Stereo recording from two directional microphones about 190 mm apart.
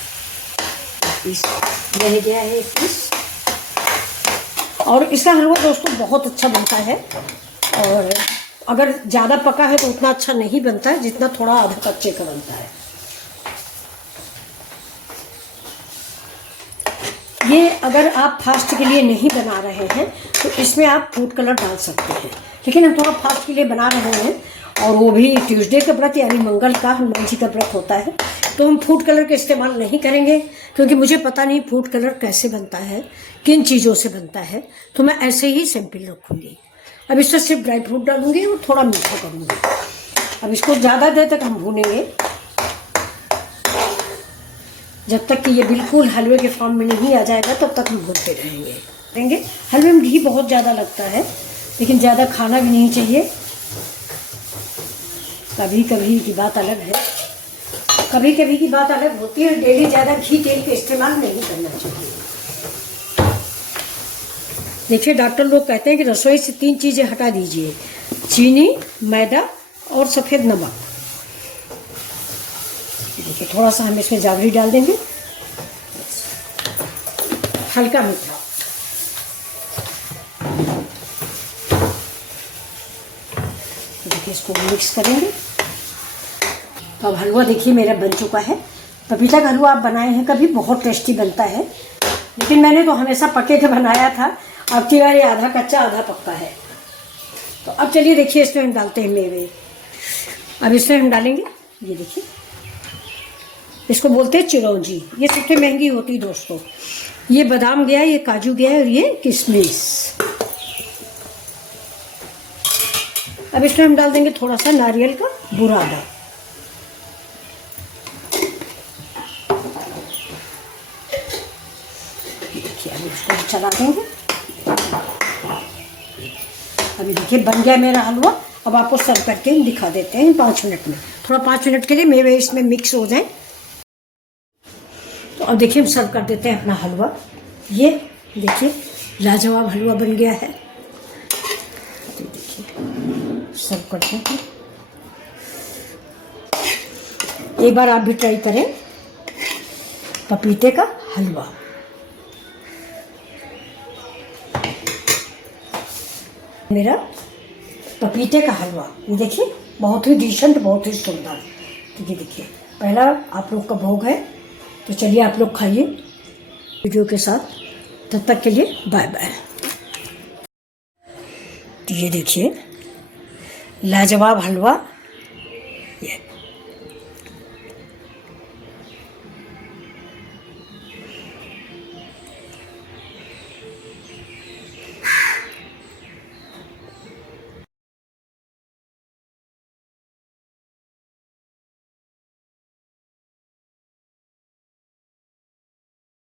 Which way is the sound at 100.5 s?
55° left (ahead or behind).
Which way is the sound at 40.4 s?
30° left (ahead or behind).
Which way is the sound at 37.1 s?
55° left (ahead or behind).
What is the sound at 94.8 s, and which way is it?
Speech, 20° left (ahead or behind).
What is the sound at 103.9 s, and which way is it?
Speech, 45° left (ahead or behind).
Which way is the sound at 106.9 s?
50° left (ahead or behind).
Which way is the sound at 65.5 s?
45° left (ahead or behind).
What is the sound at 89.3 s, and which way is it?
A woman's voice, 15° left (ahead or behind).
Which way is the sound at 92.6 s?
15° left (ahead or behind).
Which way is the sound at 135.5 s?
45° left (ahead or behind).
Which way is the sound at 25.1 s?
35° left (ahead or behind).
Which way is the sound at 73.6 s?
35° left (ahead or behind).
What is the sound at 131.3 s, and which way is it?
Speech, 55° left (ahead or behind).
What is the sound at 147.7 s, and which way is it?
A woman's voice, 25° left (ahead or behind).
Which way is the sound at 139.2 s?
60° left (ahead or behind).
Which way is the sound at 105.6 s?
40° left (ahead or behind).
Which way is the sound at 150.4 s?
25° left (ahead or behind).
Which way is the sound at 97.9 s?
50° left (ahead or behind).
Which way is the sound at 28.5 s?
50° left (ahead or behind).